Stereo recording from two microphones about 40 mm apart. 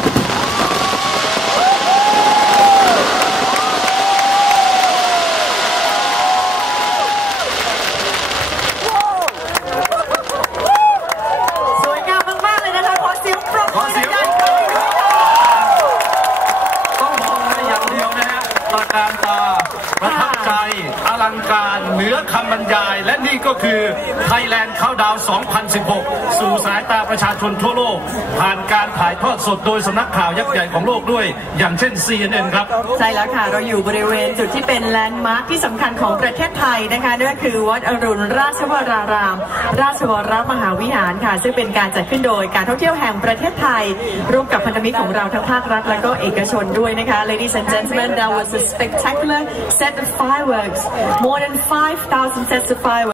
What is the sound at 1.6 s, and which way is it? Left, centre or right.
Applause, centre.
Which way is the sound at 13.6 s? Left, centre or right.
Right.